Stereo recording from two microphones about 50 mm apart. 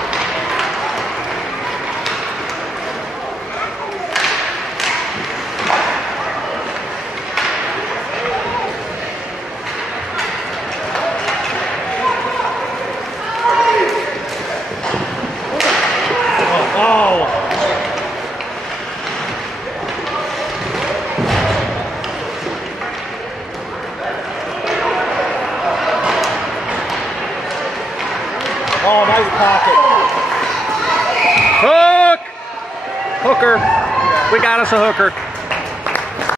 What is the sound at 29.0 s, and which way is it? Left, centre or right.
Basketball bounce, left.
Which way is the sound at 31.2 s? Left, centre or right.
Centre.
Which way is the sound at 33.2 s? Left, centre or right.
Left.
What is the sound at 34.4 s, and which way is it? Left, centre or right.
Speech, centre.